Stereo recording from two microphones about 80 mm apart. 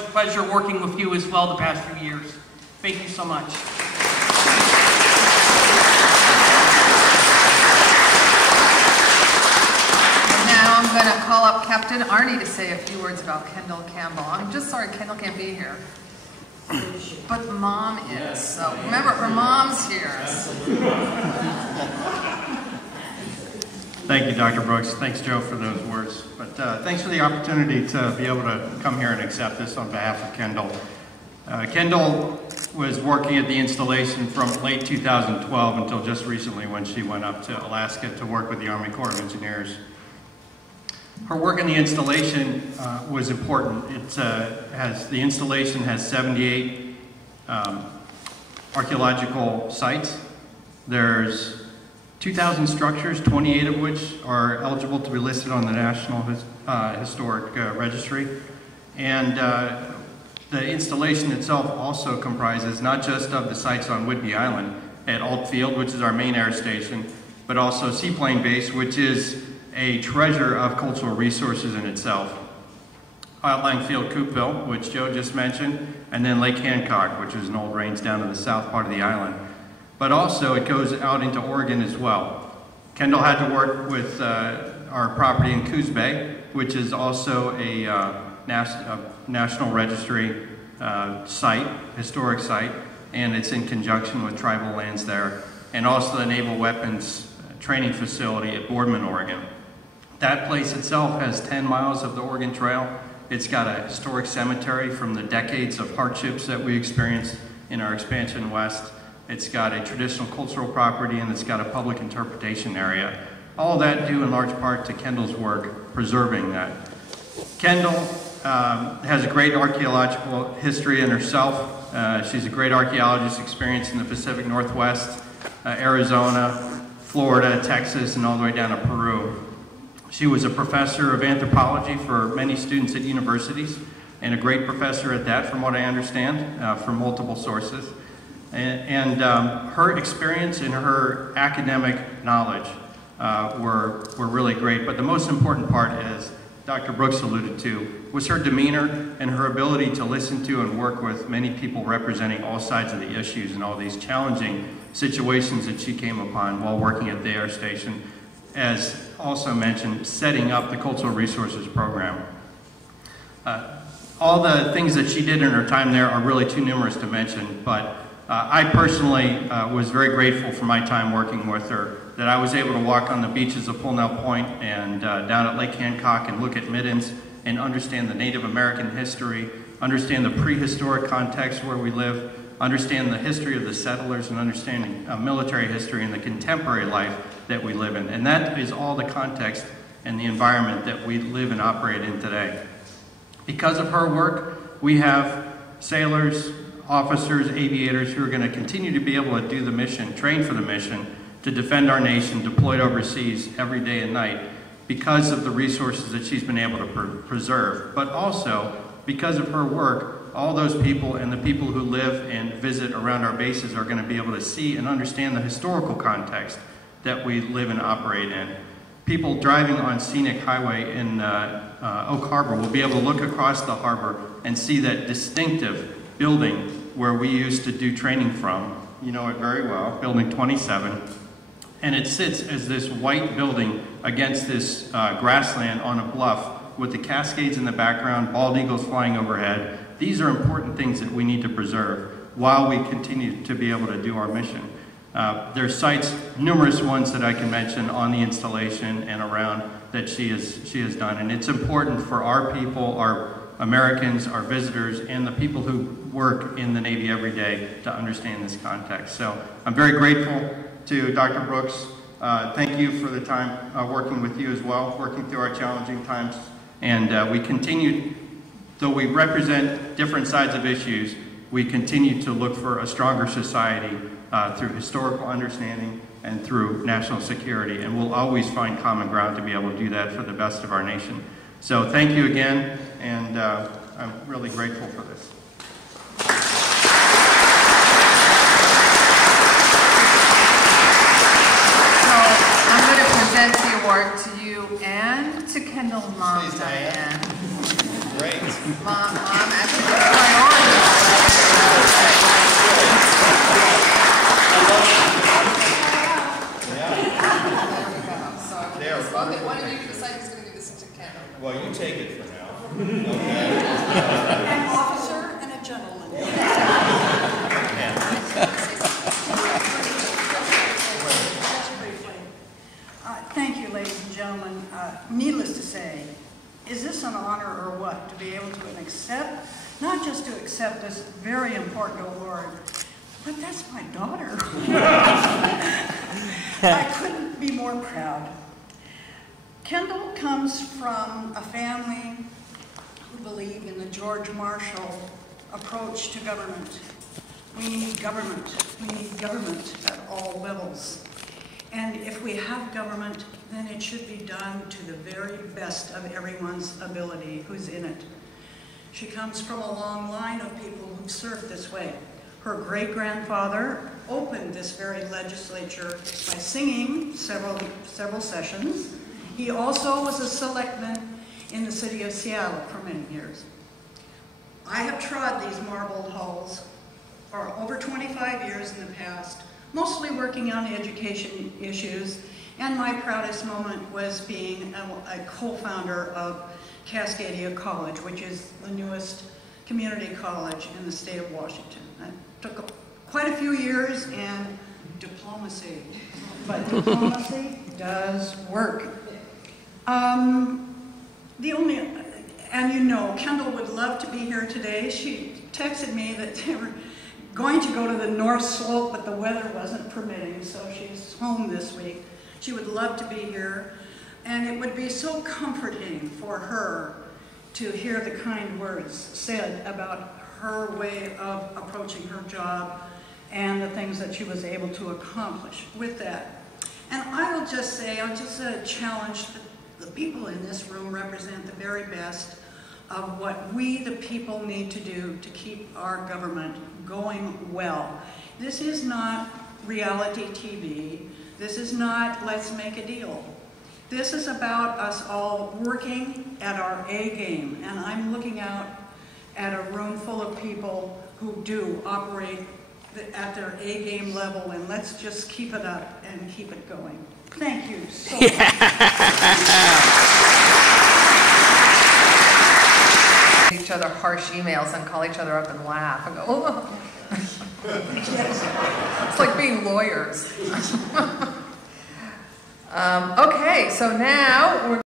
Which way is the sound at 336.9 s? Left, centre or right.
Centre.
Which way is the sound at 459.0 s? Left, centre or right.
Centre.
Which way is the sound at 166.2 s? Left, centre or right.
Centre.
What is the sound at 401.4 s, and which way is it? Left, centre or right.
Speech, centre.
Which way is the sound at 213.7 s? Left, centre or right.
Centre.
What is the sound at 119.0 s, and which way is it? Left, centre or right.
A man's voice, centre.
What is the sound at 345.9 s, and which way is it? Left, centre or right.
A woman's voice, centre.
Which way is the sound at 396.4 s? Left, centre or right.
Centre.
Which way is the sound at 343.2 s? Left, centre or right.
Centre.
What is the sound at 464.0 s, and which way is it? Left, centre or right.
A woman's voice, centre.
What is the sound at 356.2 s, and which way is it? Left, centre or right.
A woman's voice, centre.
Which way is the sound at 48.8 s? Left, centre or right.
Centre.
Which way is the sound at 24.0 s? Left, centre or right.
Centre.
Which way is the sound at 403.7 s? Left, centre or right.
Centre.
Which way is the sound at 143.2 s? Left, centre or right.
Centre.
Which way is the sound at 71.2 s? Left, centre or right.
Centre.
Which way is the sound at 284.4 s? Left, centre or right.
Right.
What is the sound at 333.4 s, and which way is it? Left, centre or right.
A woman's voice, centre.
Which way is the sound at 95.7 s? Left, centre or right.
Centre.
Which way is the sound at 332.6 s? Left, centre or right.
Right.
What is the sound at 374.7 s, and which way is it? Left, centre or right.
A woman's voice, centre.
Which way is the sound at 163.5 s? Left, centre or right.
Centre.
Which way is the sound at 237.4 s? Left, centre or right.
Centre.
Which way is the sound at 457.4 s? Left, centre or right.
Centre.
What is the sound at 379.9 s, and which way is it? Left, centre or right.
A woman's voice, centre.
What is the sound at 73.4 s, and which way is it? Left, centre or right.
A man's voice, centre.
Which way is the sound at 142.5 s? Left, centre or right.
Centre.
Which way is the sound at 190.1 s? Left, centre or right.
Centre.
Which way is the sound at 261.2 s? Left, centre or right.
Centre.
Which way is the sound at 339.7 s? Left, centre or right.
Centre.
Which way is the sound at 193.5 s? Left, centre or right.
Centre.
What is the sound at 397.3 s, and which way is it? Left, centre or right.
Speech, centre.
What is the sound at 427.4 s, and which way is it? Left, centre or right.
A man's voice, centre.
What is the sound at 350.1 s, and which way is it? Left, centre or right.
Speech, centre.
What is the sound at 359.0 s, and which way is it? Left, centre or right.
A woman's voice, centre.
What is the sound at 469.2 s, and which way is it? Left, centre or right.
A woman's voice, centre.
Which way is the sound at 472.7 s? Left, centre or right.
Centre.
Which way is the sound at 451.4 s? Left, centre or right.
Centre.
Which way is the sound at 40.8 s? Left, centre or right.
Centre.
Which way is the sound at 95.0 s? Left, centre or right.
Centre.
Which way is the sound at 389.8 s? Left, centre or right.
Centre.